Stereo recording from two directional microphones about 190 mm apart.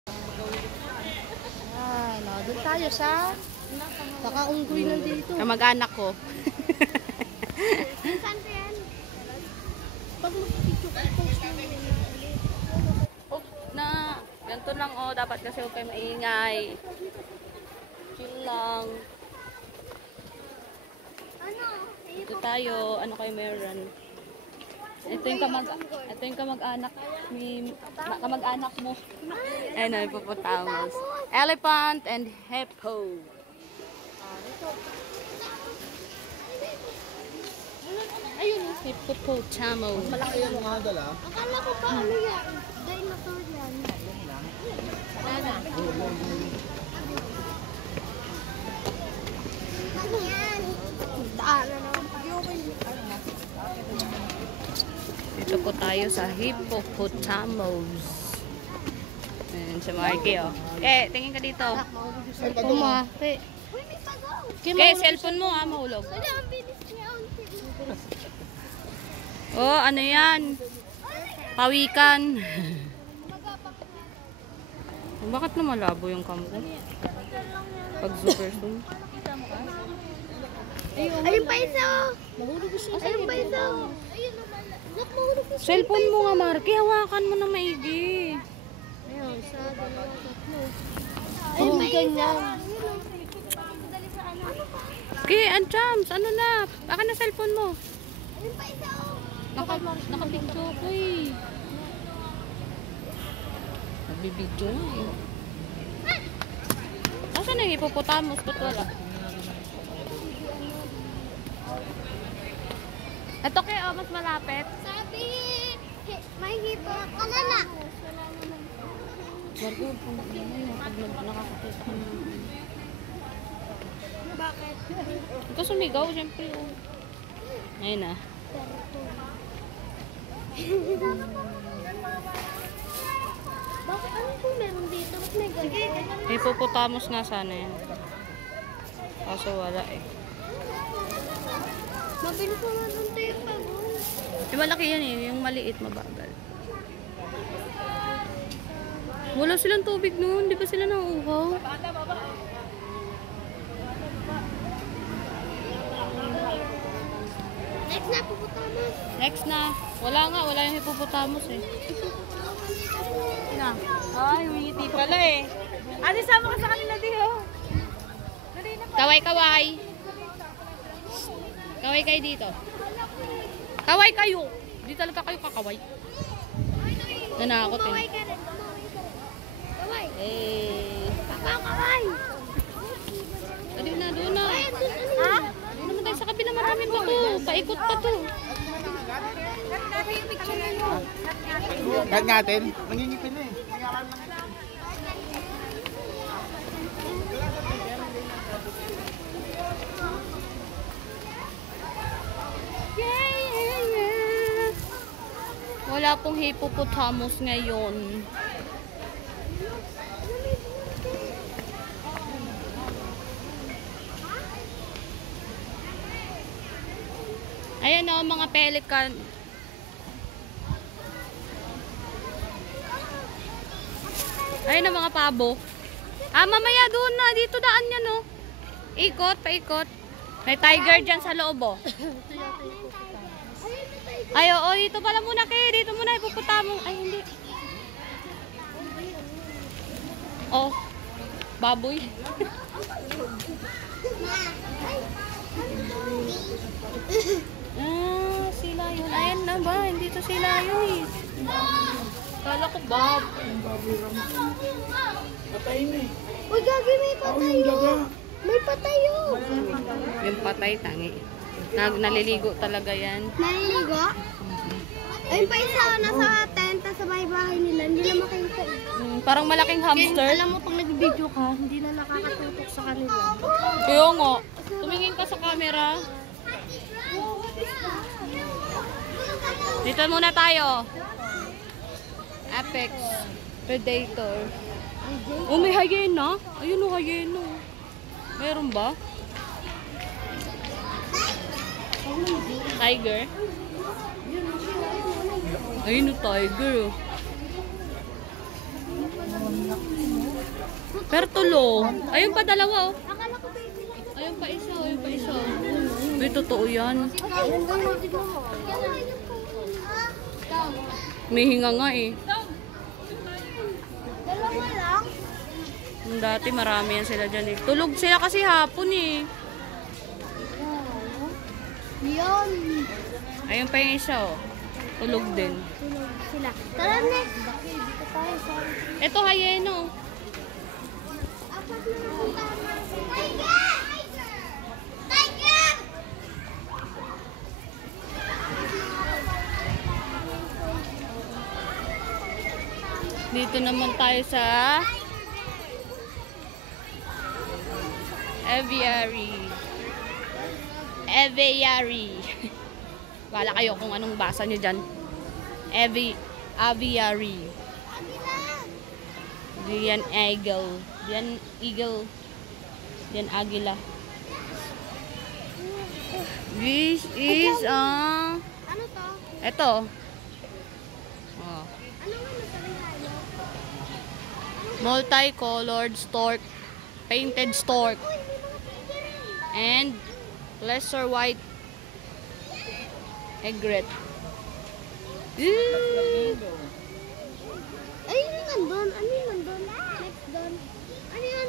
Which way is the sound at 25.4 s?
35° left (ahead or behind).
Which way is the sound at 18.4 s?
20° left (ahead or behind).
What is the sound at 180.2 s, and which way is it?
Speech, 30° left (ahead or behind).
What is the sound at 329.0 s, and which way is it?
A woman's voice, 30° left (ahead or behind).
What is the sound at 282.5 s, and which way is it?
Music, centre (ahead or behind).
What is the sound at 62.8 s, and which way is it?
A woman's voice, 45° right (ahead or behind).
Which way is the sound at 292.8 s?
30° left (ahead or behind).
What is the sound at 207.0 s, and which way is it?
Speech, 25° left (ahead or behind).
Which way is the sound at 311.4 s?
Centre (ahead or behind).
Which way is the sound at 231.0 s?
5° right (ahead or behind).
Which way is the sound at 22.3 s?
30° left (ahead or behind).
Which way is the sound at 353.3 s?
25° left (ahead or behind).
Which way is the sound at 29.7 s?
10° left (ahead or behind).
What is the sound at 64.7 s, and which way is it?
Speech, 20° left (ahead or behind).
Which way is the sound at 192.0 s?
35° right (ahead or behind).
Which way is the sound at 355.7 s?
25° left (ahead or behind).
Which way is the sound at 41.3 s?
35° left (ahead or behind).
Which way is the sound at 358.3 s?
15° right (ahead or behind).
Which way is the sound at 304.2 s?
40° left (ahead or behind).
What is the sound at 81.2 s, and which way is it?
A child's voice, 35° right (ahead or behind).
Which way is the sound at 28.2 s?
30° left (ahead or behind).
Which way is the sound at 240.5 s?
25° left (ahead or behind).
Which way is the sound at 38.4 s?
35° left (ahead or behind).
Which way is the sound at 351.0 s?
25° left (ahead or behind).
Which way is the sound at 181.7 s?
20° right (ahead or behind).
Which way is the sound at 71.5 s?
Centre (ahead or behind).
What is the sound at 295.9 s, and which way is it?
Speech, 20° left (ahead or behind).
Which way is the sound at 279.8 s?
5° left (ahead or behind).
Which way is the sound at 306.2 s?
5° left (ahead or behind).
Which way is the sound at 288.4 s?
20° left (ahead or behind).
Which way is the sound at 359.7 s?
25° left (ahead or behind).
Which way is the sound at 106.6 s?
30° left (ahead or behind).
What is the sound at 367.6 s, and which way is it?
Speech, 15° left (ahead or behind).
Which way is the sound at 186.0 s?
35° left (ahead or behind).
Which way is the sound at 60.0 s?
5° left (ahead or behind).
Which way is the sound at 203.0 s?
25° left (ahead or behind).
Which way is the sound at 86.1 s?
10° right (ahead or behind).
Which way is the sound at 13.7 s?
20° left (ahead or behind).